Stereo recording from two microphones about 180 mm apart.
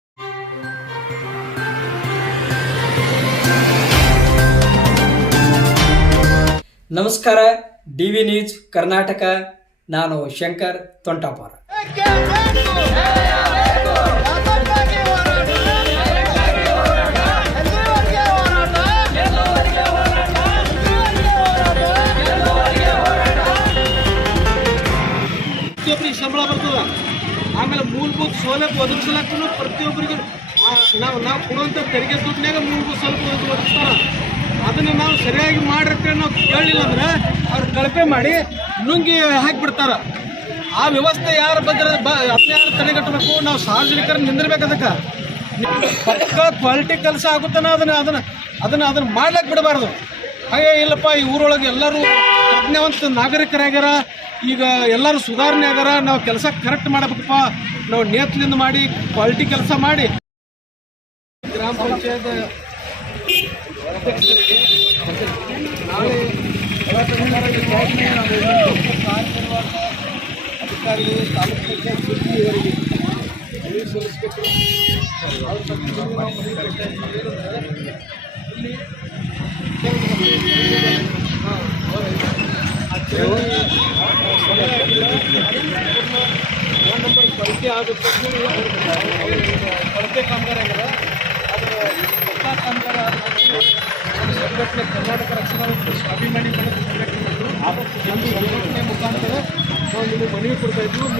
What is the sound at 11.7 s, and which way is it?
Music, centre (ahead or behind).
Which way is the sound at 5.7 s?
Centre (ahead or behind).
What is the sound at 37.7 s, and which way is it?
A man's voice, 5° left (ahead or behind).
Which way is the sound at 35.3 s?
5° right (ahead or behind).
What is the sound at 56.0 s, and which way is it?
Speech, 20° right (ahead or behind).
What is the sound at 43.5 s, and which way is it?
A man's voice, 5° left (ahead or behind).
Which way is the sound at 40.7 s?
Centre (ahead or behind).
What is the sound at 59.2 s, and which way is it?
A man's voice, centre (ahead or behind).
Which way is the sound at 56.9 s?
5° left (ahead or behind).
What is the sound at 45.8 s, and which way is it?
Speech, 25° right (ahead or behind).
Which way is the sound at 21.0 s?
Centre (ahead or behind).